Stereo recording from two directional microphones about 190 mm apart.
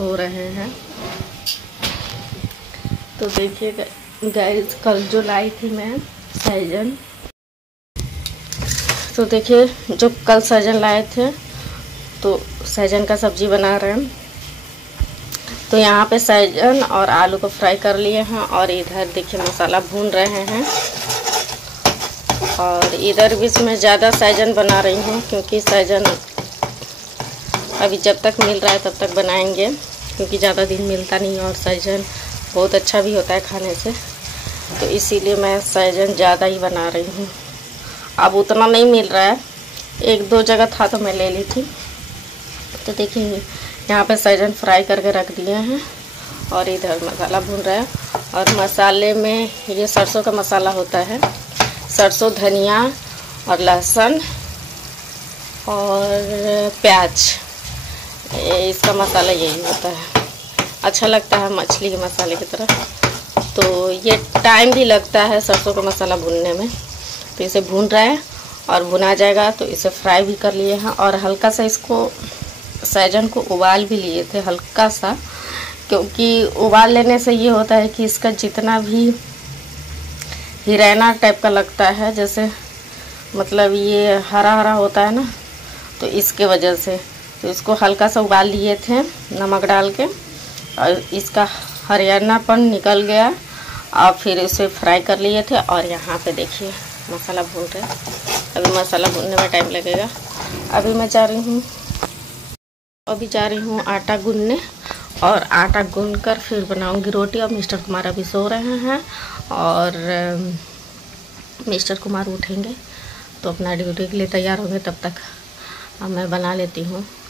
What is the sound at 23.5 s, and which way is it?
Speech, 5° right (ahead or behind).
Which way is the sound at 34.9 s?
5° right (ahead or behind).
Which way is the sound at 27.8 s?
5° right (ahead or behind).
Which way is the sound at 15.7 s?
5° right (ahead or behind).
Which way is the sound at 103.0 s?
Centre (ahead or behind).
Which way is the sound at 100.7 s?
15° left (ahead or behind).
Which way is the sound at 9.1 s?
5° right (ahead or behind).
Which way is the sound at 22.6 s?
5° right (ahead or behind).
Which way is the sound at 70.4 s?
5° right (ahead or behind).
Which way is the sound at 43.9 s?
5° right (ahead or behind).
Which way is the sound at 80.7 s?
5° right (ahead or behind).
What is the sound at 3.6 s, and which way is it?
A woman's voice, 15° right (ahead or behind).